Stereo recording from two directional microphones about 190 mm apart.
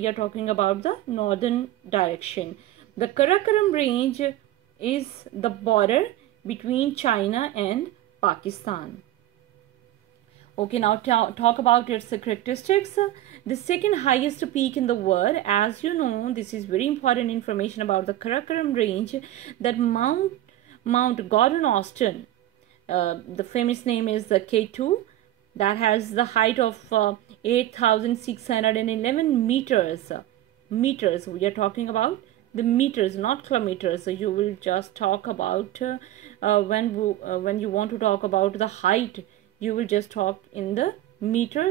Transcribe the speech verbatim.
We are talking about the northern direction. The Karakoram range is the border between China and Pakistan. Okay, now talk about its characteristics. The second highest peak in the world, as you know, this is very important information about the Karakoram range, that Mount Mount Gordon Austin, uh, the famous name is the K two, that has the height of uh, eight thousand six hundred eleven meters. Meters, we are talking about the meters, not kilometers. So you will just talk about uh, uh, when uh, when you want to talk about the height, you will just talk in the meters.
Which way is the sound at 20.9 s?
40° left (ahead or behind).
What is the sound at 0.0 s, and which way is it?
A woman's voice, 35° left (ahead or behind).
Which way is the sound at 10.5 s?
35° left (ahead or behind).